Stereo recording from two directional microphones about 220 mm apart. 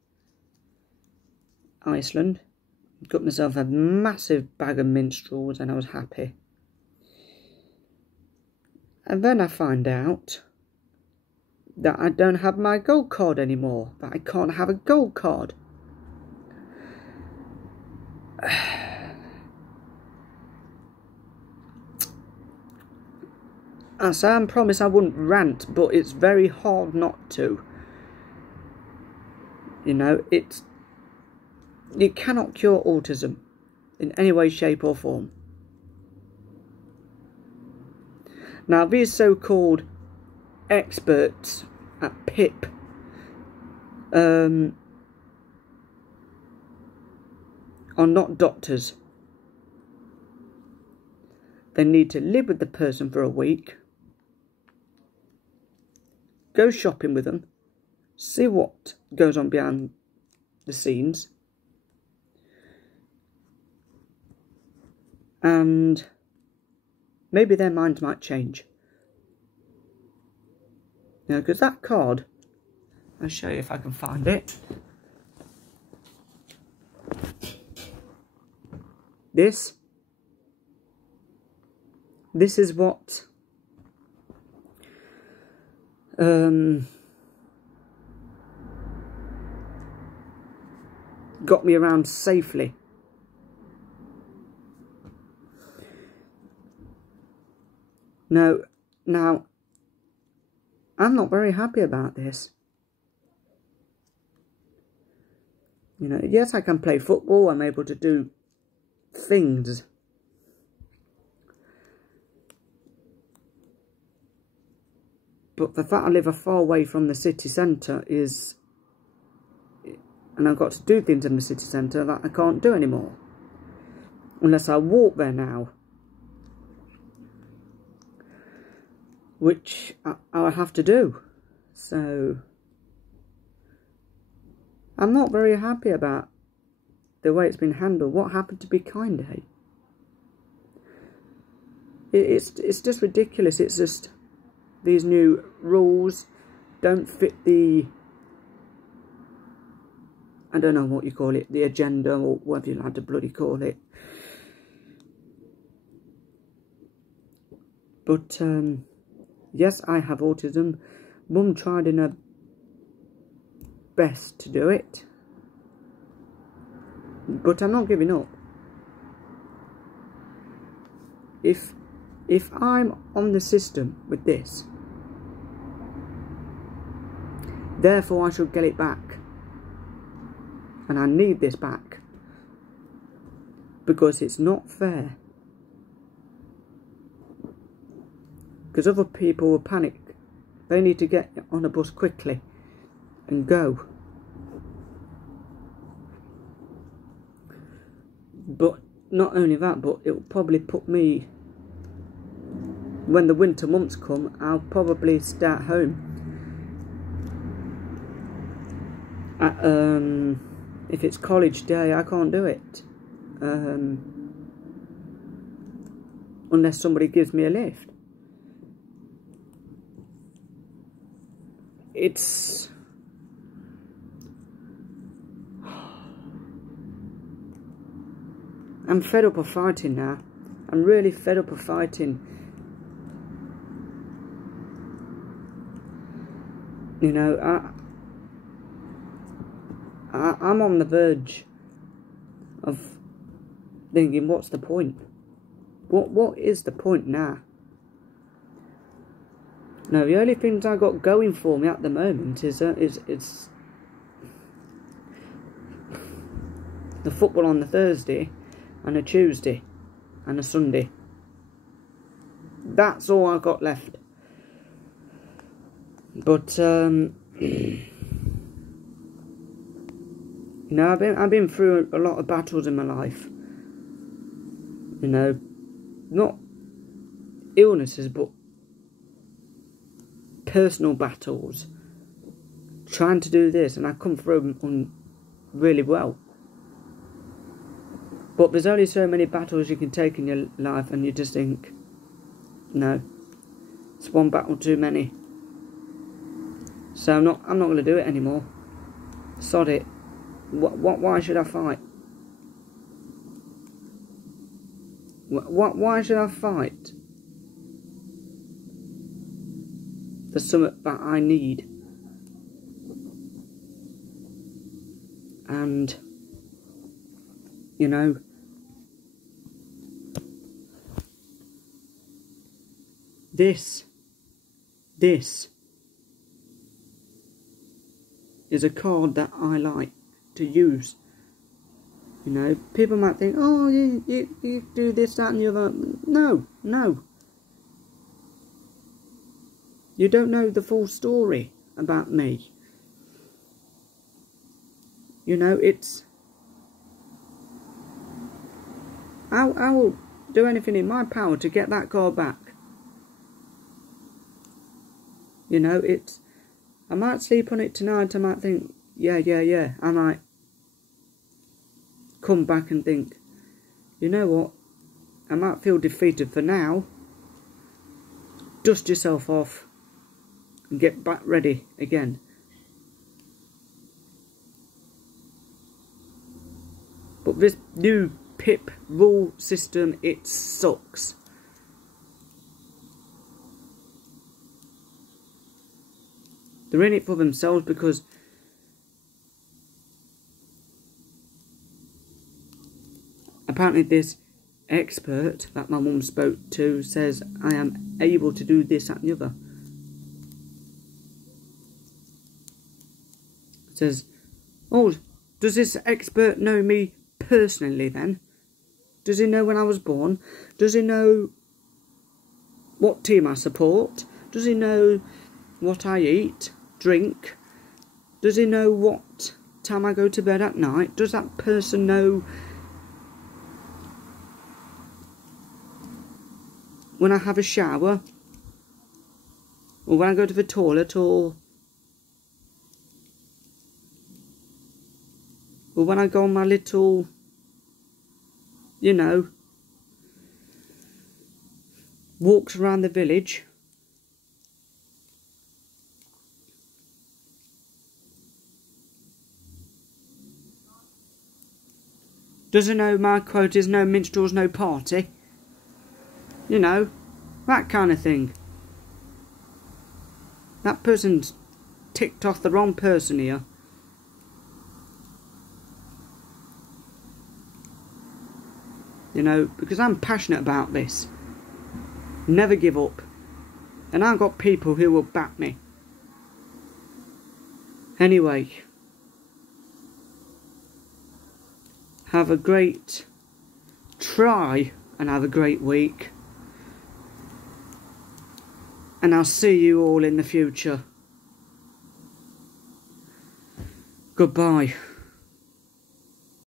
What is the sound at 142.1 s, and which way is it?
Speech, 10° right (ahead or behind).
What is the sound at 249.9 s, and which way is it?
Speech, 10° right (ahead or behind).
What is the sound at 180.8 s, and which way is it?
Speech, 15° right (ahead or behind).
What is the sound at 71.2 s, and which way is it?
Speech, 10° right (ahead or behind).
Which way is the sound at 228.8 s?
10° right (ahead or behind).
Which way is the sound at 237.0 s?
10° right (ahead or behind).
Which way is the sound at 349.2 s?
10° right (ahead or behind).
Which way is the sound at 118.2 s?
10° right (ahead or behind).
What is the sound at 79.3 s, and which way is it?
Speech, 10° right (ahead or behind).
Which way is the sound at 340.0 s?
15° right (ahead or behind).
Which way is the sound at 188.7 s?
10° right (ahead or behind).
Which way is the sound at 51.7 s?
5° right (ahead or behind).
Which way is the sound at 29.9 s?
Centre (ahead or behind).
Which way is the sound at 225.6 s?
10° right (ahead or behind).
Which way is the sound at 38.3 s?
5° right (ahead or behind).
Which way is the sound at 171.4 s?
15° right (ahead or behind).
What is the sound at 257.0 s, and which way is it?
Speech, 10° right (ahead or behind).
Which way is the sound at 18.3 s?
Centre (ahead or behind).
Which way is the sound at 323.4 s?
20° right (ahead or behind).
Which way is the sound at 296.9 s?
5° right (ahead or behind).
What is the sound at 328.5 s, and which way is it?
Speech, 20° right (ahead or behind).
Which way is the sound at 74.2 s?
10° right (ahead or behind).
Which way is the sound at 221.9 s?
10° right (ahead or behind).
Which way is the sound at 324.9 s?
20° right (ahead or behind).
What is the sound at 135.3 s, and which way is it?
Speech, 10° right (ahead or behind).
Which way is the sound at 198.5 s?
10° right (ahead or behind).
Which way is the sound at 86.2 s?
10° right (ahead or behind).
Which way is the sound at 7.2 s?
5° right (ahead or behind).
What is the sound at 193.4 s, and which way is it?
Speech, 10° right (ahead or behind).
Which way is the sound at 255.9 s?
10° right (ahead or behind).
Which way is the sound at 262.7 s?
5° right (ahead or behind).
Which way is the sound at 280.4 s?
5° right (ahead or behind).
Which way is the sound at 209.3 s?
10° right (ahead or behind).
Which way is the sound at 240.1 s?
10° right (ahead or behind).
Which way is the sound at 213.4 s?
10° right (ahead or behind).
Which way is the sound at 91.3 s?
10° right (ahead or behind).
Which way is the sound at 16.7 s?
Centre (ahead or behind).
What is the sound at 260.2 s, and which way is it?
Speech, 10° right (ahead or behind).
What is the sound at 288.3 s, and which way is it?
Speech, 5° right (ahead or behind).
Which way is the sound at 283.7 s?
5° right (ahead or behind).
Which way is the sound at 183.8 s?
10° right (ahead or behind).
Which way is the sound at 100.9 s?
10° right (ahead or behind).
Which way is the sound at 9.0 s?
Centre (ahead or behind).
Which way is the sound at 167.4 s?
10° right (ahead or behind).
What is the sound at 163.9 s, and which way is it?
Speech, 10° right (ahead or behind).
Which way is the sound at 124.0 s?
10° right (ahead or behind).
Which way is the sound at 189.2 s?
15° right (ahead or behind).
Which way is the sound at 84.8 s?
10° right (ahead or behind).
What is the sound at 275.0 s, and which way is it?
Speech, 10° right (ahead or behind).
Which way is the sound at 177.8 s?
15° right (ahead or behind).